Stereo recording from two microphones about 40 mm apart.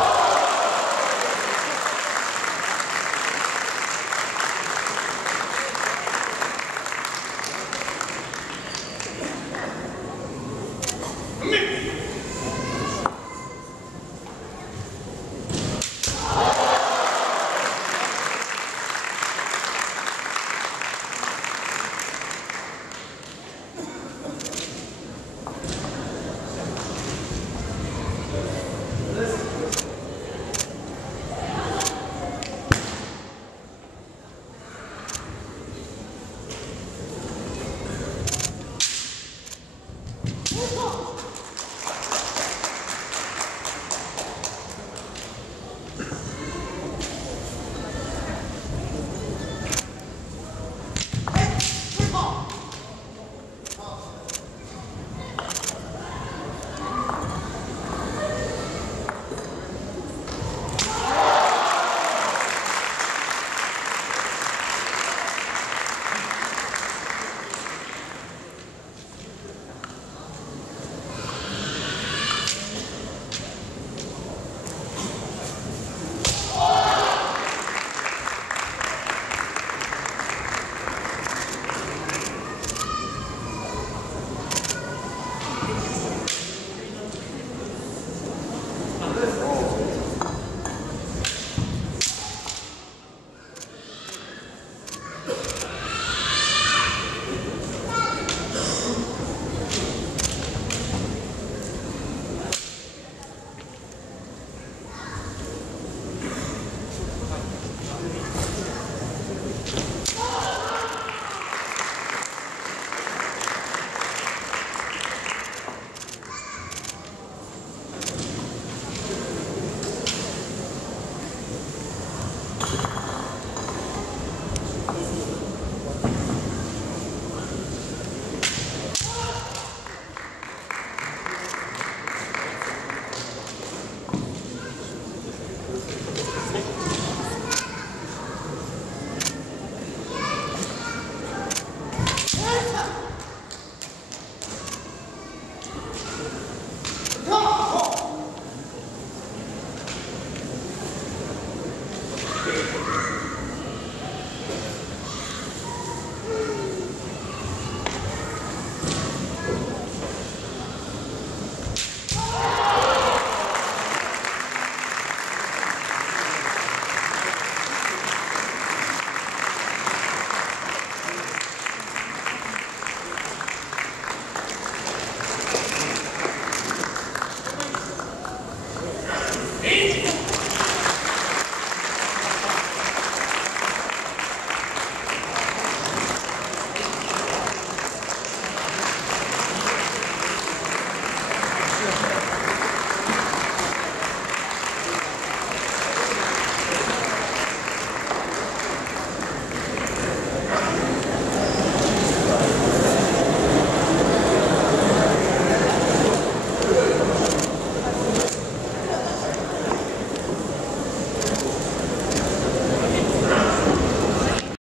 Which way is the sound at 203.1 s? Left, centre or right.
Right.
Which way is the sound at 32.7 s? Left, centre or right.
Centre.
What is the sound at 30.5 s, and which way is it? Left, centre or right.
Vehicle, centre.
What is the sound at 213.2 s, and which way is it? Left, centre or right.
Bow-wow, right.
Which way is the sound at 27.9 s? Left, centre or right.
Centre.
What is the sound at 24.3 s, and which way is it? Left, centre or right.
Whip, centre.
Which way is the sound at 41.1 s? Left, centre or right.
Right.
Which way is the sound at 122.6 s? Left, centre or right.
Centre.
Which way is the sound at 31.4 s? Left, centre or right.
Right.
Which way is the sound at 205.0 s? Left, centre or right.
Right.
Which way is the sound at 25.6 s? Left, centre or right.
Centre.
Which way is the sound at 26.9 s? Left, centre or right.
Centre.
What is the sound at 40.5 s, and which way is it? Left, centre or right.
Thump, right.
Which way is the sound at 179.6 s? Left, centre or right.
Centre.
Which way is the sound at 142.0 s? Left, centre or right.
Centre.